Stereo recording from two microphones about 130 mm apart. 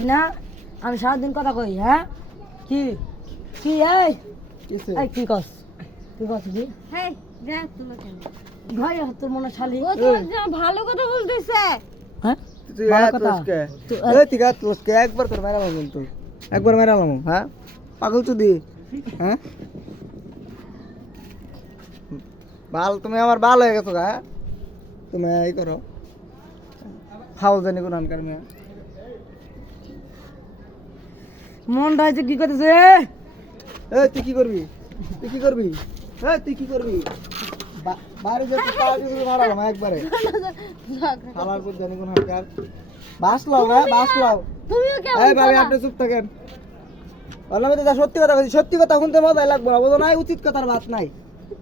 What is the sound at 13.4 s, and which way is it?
Speech, 10° left (ahead or behind).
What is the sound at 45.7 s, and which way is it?
Speech, 70° left (ahead or behind).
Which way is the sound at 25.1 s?
65° left (ahead or behind).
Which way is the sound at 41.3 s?
60° left (ahead or behind).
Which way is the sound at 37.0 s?
50° right (ahead or behind).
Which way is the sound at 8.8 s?
20° left (ahead or behind).